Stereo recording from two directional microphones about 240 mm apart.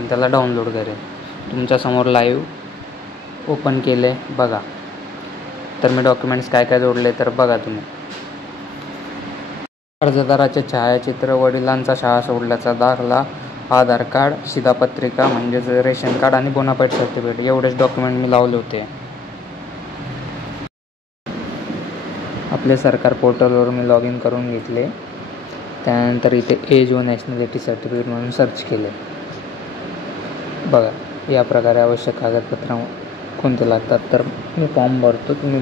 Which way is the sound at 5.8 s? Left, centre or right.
Centre.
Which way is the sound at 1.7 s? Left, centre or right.
Left.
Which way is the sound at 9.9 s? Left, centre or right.
Left.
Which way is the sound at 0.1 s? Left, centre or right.
Centre.